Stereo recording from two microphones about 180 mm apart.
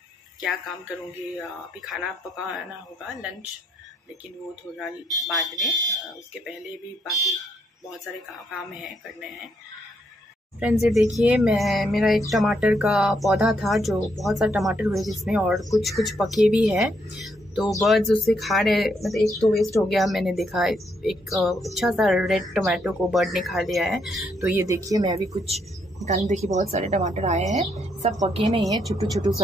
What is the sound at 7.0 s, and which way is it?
Speech, centre (ahead or behind).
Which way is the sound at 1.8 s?
Centre (ahead or behind).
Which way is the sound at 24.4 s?
15° right (ahead or behind).